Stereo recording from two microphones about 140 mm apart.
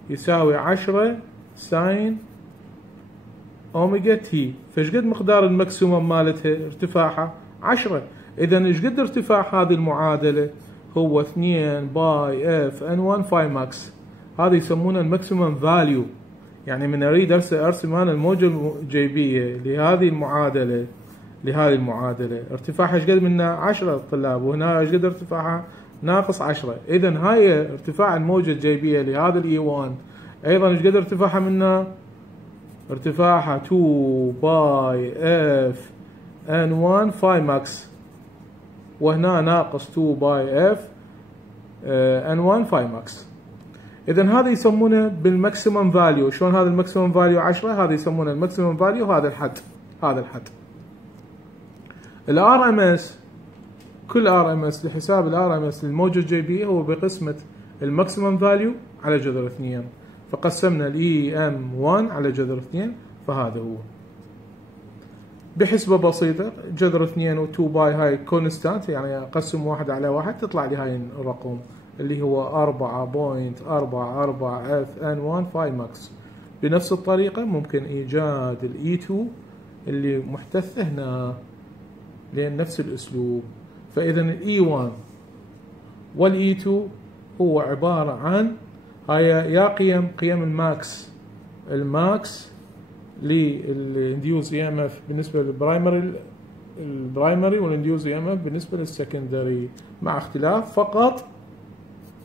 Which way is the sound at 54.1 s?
25° left (ahead or behind).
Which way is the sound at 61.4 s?
25° left (ahead or behind).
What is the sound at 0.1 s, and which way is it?
A man's voice, 15° left (ahead or behind).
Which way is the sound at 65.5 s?
20° left (ahead or behind).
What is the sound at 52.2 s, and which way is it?
A man's voice, 20° left (ahead or behind).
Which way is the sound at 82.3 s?
25° left (ahead or behind).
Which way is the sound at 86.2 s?
35° left (ahead or behind).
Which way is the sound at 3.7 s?
20° left (ahead or behind).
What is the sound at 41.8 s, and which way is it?
A man's voice, 20° left (ahead or behind).